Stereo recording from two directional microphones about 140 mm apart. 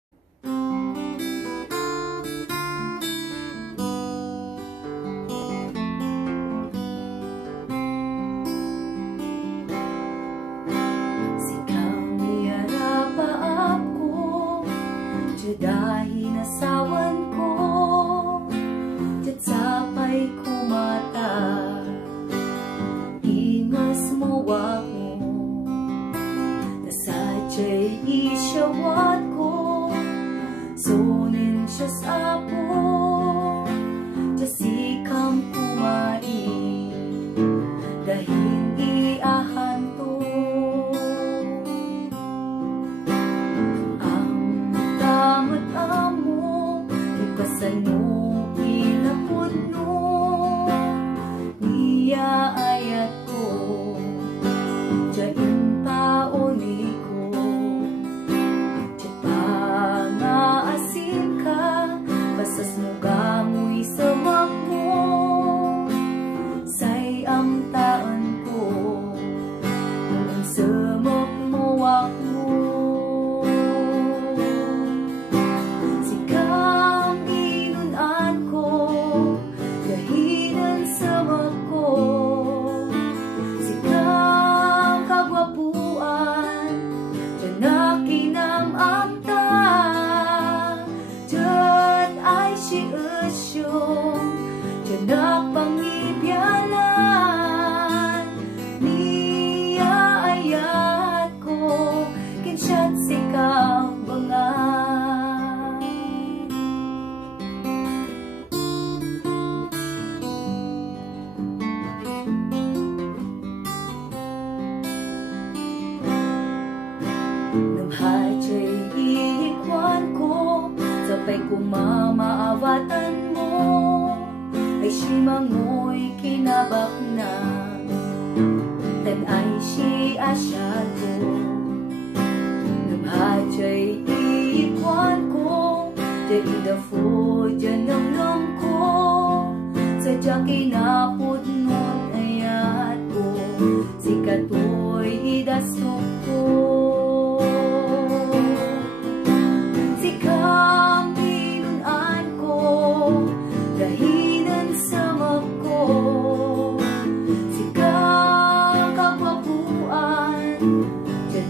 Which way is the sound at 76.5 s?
15° left (ahead or behind).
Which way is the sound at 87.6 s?
10° left (ahead or behind).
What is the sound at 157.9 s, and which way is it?
Music, 15° left (ahead or behind).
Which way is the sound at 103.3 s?
15° left (ahead or behind).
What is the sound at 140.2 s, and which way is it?
Music, 15° left (ahead or behind).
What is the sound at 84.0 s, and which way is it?
Music, 15° left (ahead or behind).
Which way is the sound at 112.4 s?
10° right (ahead or behind).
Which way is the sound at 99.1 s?
15° left (ahead or behind).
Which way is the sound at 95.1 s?
15° left (ahead or behind).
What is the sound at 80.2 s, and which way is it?
Music, 15° left (ahead or behind).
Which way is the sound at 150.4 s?
15° left (ahead or behind).